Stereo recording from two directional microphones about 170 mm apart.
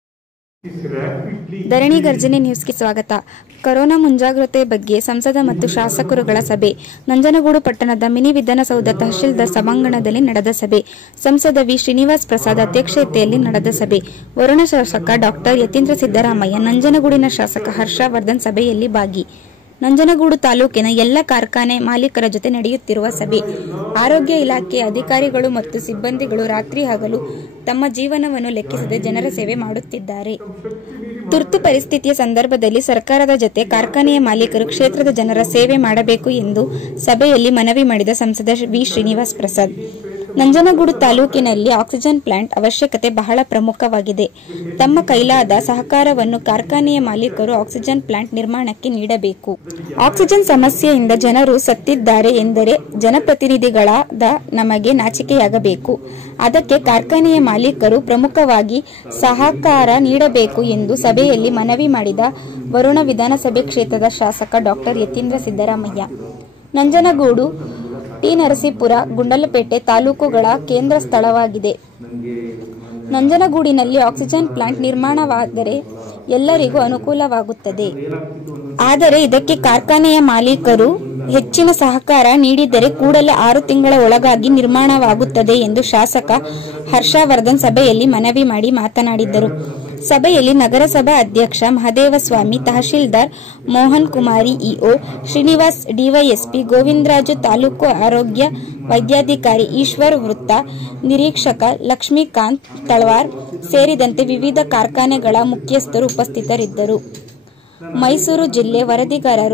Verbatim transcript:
ಧರಣಿ ಗರ್ಜನೆ ನ್ಯೂಸ್ಗೆ ಸ್ವಾಗತ. ಕೊರೋನಾ ಮುಂಜಾಗ್ರತೆ ಬಗ್ಗೆ ಸಂಸದ ಮತ್ತು ಶಾಸಕರುಗಳ ಸಭೆ. ನಂಜನಗೂಡು ಪಟ್ಟಣದ ಮಿನಿ ವಿಧಾನಸೌಧ ತಹಶೀಲ್ದಾರ್ ಸಭಾಂಗಣದಲ್ಲಿ ನಡೆದ ಸಭೆ. ಸಂಸದ ವಿ ಶ್ರೀನಿವಾಸ್ ಪ್ರಸಾದ್ ಅಧ್ಯಕ್ಷತೆಯಲ್ಲಿ ನಡೆದ ಸಭೆ. ವರುಣ ಶಾಸಕ ಡಾಕ್ಟರ್ ಯತೀಂದ್ರ ಸಿದ್ದರಾಮಯ್ಯ, ನಂಜನಗೂಡಿನ ಶಾಸಕ ಹರ್ಷವರ್ಧನ್ ಸಭೆಯಲ್ಲಿ ಭಾಗಿ. ನಂಜನಗೂಡು ತಾಲೂಕಿನ ಎಲ್ಲ ಕಾರ್ಖಾನೆ ಮಾಲೀಕರ ಜೊತೆ ನಡೆಯುತ್ತಿರುವ ಸಭೆ. ಆರೋಗ್ಯ ಇಲಾಖೆ ಅಧಿಕಾರಿಗಳು ಮತ್ತು ಸಿಬ್ಬಂದಿಗಳು ರಾತ್ರಿ ಹಗಲು ತಮ್ಮ ಜೀವನವನ್ನು ಲೆಕ್ಕಿಸದೆ ಜನರ ಸೇವೆ ಮಾಡುತ್ತಿದ್ದಾರೆ. ತುರ್ತು ಪರಿಸ್ಥಿತಿಯ ಸಂದರ್ಭದಲ್ಲಿ ಸರ್ಕಾರದ ಜೊತೆ ಕಾರ್ಖಾನೆಯ ಮಾಲೀಕರು ಕ್ಷೇತ್ರದ ಜನರ ಸೇವೆ ಮಾಡಬೇಕು ಎಂದು ಸಭೆಯಲ್ಲಿ ಮನವಿ ಮಾಡಿದ ಸಂಸದ ವಿ ಶ್ರೀನಿವಾಸ್ ಪ್ರಸಾದ್. ನಂಜನಗೂಡು ತಾಲೂಕಿನಲ್ಲಿ ಆಕ್ಸಿಜನ್ ಪ್ಲಾಂಟ್ ಅವಶ್ಯಕತೆ ಬಹಳ ಪ್ರಮುಖವಾಗಿದೆ. ತಮ್ಮ ಕೈಲಾದ ಸಹಕಾರವನ್ನು ಕಾರ್ಖಾನೆಯ ಮಾಲೀಕರು ಆಕ್ಸಿಜನ್ ಪ್ಲಾಂಟ್ ನಿರ್ಮಾಣಕ್ಕೆ ನೀಡಬೇಕು. ಆಕ್ಸಿಜನ್ ಸಮಸ್ಯೆಯಿಂದ ಜನರು ಸತ್ತಿದ್ದಾರೆ ಎಂದರೆ ಜನಪ್ರತಿನಿಧಿಗಳಾದ ನಮಗೆ ನಾಚಿಕೆಯಾಗಬೇಕು. ಅದಕ್ಕೆ ಕಾರ್ಖಾನೆಯ ಮಾಲೀಕರು ಪ್ರಮುಖವಾಗಿ ಸಹಕಾರ ನೀಡಬೇಕು ಎಂದು ಸಭೆಯಲ್ಲಿ ಮನವಿ ಮಾಡಿದ ವರುಣ ವಿಧಾನಸಭೆ ಕ್ಷೇತ್ರದ ಶಾಸಕ ಡಾಕ್ಟರ್ ಯತೀಂದ್ರ ಸಿದ್ದರಾಮಯ್ಯ. ನಂಜನಗೂಡು, ಟಿ ನರಸೀಪುರ, ಗುಂಡಲಪೇಟೆ ತಾಲೂಕುಗಳ ಕೇಂದ್ರ ಸ್ಥಳವಾಗಿದೆ. ನಂಜನಗೂಡಿನಲ್ಲಿ ಆಕ್ಸಿಜನ್ ಪ್ಲಾಂಟ್ ನಿರ್ಮಾಣವಾದರೆ ಎಲ್ಲರಿಗೂ ಅನುಕೂಲವಾಗುತ್ತದೆ. ಆದರೆ ಇದಕ್ಕೆ ಕಾರ್ಖಾನೆಯ ಮಾಲೀಕರು ಹೆಚ್ಚಿನ ಸಹಕಾರ ನೀಡಿದರೆ ಕೂಡಲೇ ಆರು ತಿಂಗಳ ಒಳಗಾಗಿ ನಿರ್ಮಾಣವಾಗುತ್ತದೆ ಎಂದು ಶಾಸಕ ಹರ್ಷವರ್ಧನ್ ಸಭೆಯಲ್ಲಿ ಮನವಿ ಮಾಡಿ ಮಾತನಾಡಿದರು. ಸಭೆಯಲ್ಲಿ ನಗರಸಭಾ ಅಧ್ಯಕ್ಷ ಮಹದೇವಸ್ವಾಮಿ, ತಹಶೀಲ್ದಾರ್ ಮೋಹನ್ ಕುಮಾರಿ, ಇಒ ಶ್ರೀನಿವಾಸ್, ಡಿವೈಎಸ್ಪಿ ಗೋವಿಂದರಾಜು, ತಾಲೂಕು ಆರೋಗ್ಯ ವೈದ್ಯಾಧಿಕಾರಿ ಈಶ್ವರ್ ವೃತ್ತ, ನಿರೀಕ್ಷಕ ಲಕ್ಷ್ಮೀಕಾಂತ್ ತಳವಾರ್ ಸೇರಿದಂತೆ ವಿವಿಧ ಕಾರ್ಖಾನೆಗಳ ಮುಖ್ಯಸ್ಥರು ಉಪಸ್ಥಿತರಿದ್ದರು. ಮೈಸೂರು ಜಿಲ್ಲೆ ವರದಿಗಾರರು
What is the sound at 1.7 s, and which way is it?
A woman's voice, 50° left (ahead or behind).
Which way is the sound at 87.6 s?
35° left (ahead or behind).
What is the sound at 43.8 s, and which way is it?
A woman's voice, 45° left (ahead or behind).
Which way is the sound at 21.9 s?
50° left (ahead or behind).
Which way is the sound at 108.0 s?
35° left (ahead or behind).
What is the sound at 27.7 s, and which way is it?
A woman's voice, 40° left (ahead or behind).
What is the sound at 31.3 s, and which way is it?
A woman's voice, 50° left (ahead or behind).